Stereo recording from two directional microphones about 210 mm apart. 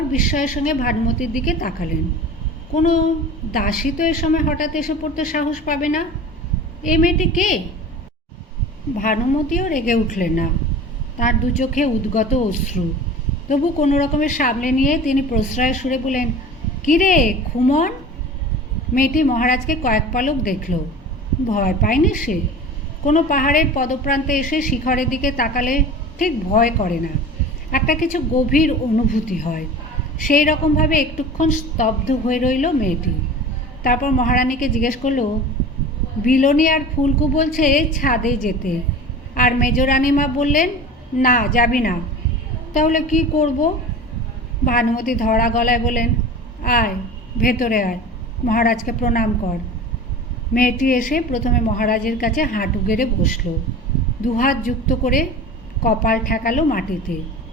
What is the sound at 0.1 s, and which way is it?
A woman's voice, 40° left (ahead or behind).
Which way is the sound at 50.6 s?
40° left (ahead or behind).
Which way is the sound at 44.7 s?
40° left (ahead or behind).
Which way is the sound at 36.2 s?
40° left (ahead or behind).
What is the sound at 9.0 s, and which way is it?
A woman's voice, 40° left (ahead or behind).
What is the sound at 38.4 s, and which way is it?
A woman's voice, 40° left (ahead or behind).